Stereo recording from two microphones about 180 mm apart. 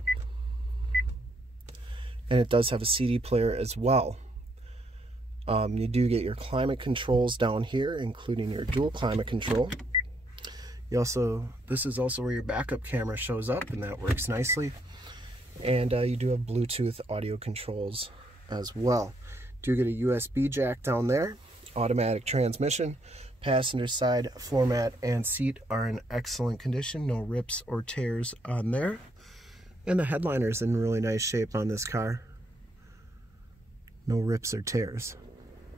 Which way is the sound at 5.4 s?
35° right (ahead or behind).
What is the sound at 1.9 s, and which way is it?
Speech, 30° right (ahead or behind).